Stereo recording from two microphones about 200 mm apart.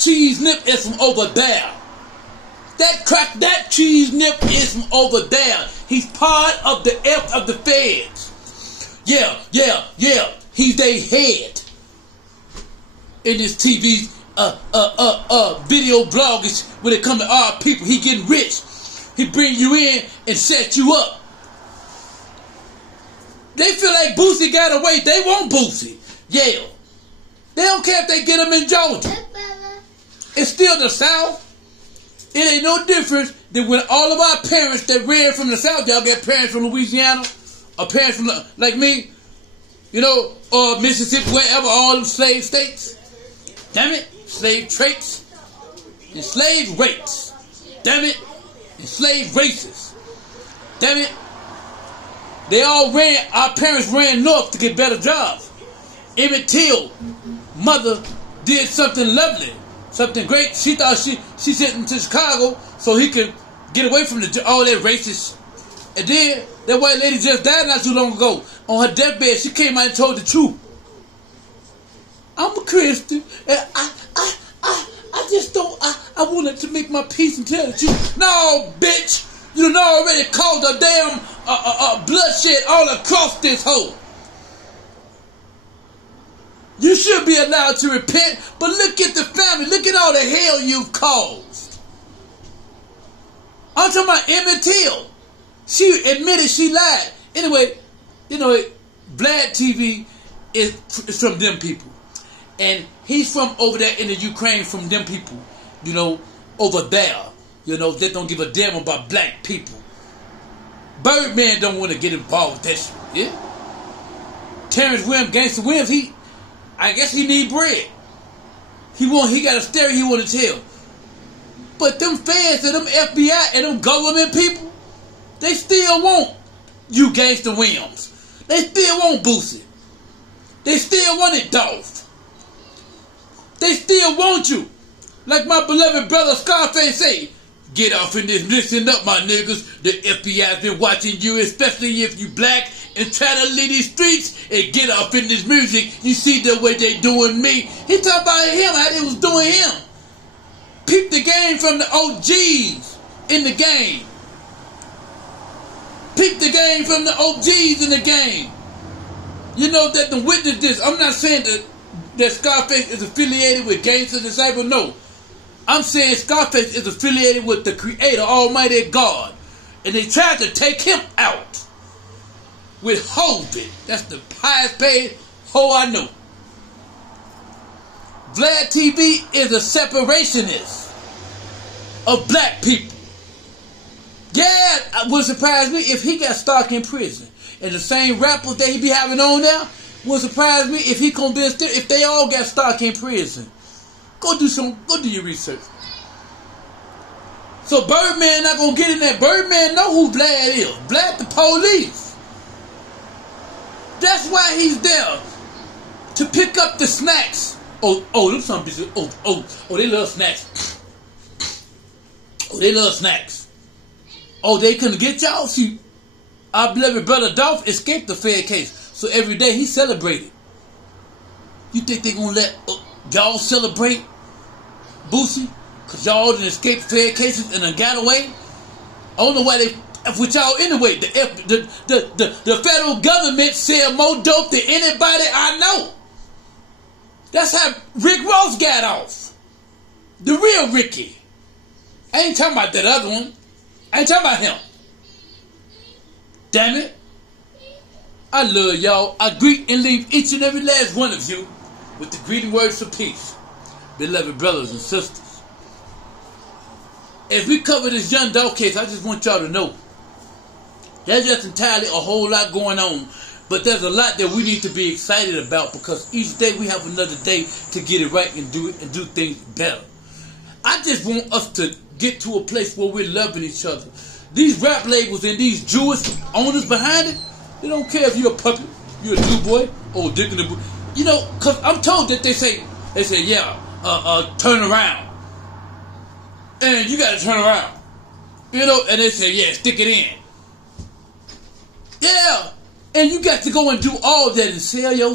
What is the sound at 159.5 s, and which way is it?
A man's voice, 25° left (ahead or behind).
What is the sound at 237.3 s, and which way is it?
A man's voice, 20° left (ahead or behind).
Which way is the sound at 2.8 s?
25° left (ahead or behind).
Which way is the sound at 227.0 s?
20° left (ahead or behind).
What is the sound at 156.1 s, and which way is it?
A man's voice, 20° left (ahead or behind).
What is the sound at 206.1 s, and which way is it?
A man's voice, 20° left (ahead or behind).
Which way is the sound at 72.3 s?
20° left (ahead or behind).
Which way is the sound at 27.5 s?
20° left (ahead or behind).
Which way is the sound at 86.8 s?
20° left (ahead or behind).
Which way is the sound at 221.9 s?
20° left (ahead or behind).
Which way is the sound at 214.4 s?
20° left (ahead or behind).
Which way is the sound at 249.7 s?
20° left (ahead or behind).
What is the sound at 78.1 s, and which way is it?
Speech, 20° left (ahead or behind).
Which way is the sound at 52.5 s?
25° left (ahead or behind).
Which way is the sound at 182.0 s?
20° left (ahead or behind).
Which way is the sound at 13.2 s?
20° left (ahead or behind).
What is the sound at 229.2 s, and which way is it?
A man's voice, 20° left (ahead or behind).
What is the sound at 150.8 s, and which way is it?
A man's voice, 25° left (ahead or behind).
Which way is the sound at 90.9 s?
20° left (ahead or behind).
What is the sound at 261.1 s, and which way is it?
A man's voice, 15° left (ahead or behind).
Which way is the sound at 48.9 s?
20° left (ahead or behind).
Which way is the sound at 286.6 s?
15° left (ahead or behind).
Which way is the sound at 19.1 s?
20° left (ahead or behind).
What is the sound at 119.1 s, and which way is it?
A man's voice, 20° left (ahead or behind).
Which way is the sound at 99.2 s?
20° left (ahead or behind).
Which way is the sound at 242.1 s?
20° left (ahead or behind).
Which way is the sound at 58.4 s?
20° left (ahead or behind).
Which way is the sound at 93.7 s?
15° left (ahead or behind).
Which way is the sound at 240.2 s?
20° left (ahead or behind).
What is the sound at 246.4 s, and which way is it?
Speech, 20° left (ahead or behind).